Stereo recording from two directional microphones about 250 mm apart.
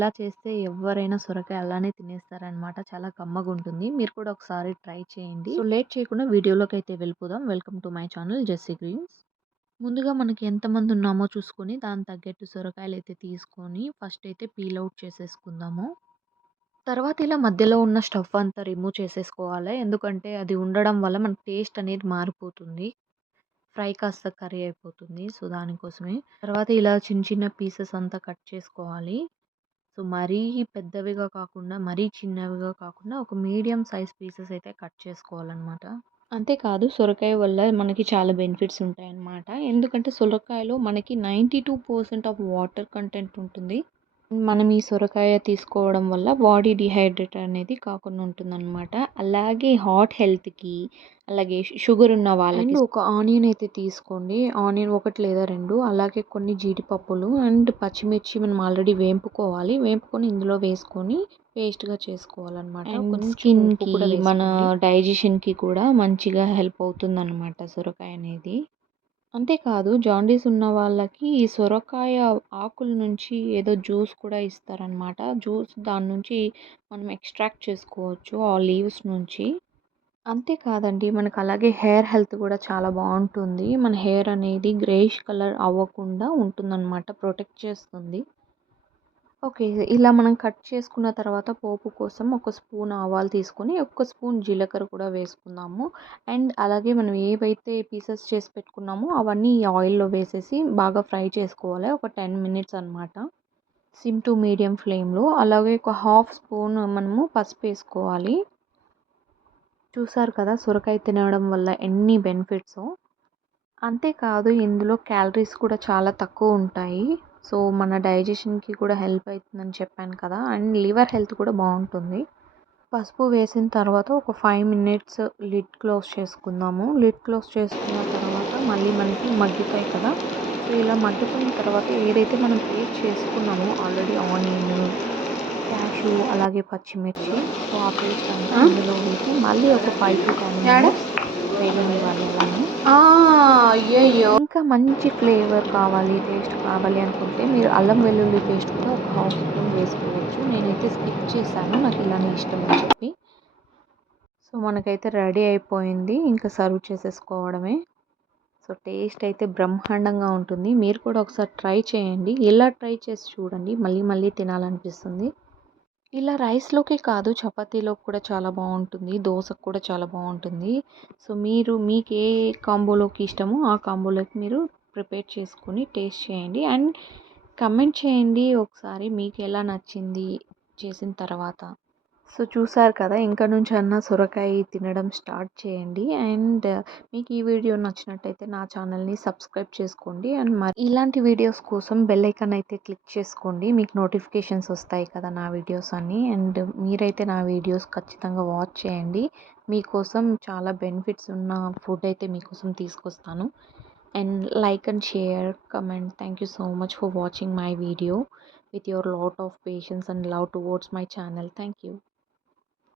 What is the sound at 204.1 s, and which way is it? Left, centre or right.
Speech, centre.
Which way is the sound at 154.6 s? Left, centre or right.
Centre.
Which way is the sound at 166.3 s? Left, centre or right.
Centre.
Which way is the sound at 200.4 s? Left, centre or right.
Centre.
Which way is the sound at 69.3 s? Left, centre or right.
Right.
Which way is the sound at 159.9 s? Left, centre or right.
Centre.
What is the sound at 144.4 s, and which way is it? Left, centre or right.
A woman's voice, centre.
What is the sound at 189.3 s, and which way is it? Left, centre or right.
Speech, centre.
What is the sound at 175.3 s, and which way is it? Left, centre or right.
A woman's voice, centre.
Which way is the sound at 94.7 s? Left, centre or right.
Centre.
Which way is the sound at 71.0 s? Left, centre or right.
Right.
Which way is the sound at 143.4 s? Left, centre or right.
Centre.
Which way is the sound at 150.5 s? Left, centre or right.
Centre.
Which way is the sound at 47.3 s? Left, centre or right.
Right.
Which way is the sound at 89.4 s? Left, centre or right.
Centre.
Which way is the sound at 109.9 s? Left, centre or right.
Centre.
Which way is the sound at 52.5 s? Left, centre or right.
Centre.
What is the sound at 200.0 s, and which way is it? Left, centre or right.
Speech, centre.